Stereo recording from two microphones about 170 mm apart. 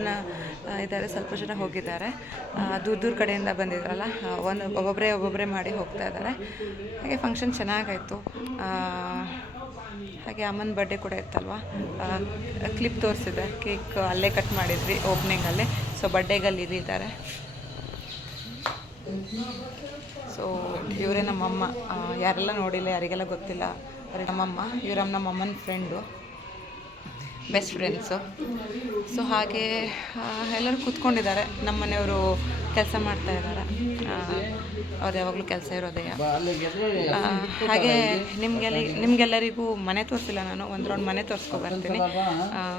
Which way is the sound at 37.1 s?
Centre (ahead or behind).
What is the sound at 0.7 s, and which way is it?
Speech, 15° right (ahead or behind).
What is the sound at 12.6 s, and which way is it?
Speech, 15° right (ahead or behind).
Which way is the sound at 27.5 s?
Centre (ahead or behind).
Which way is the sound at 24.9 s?
20° left (ahead or behind).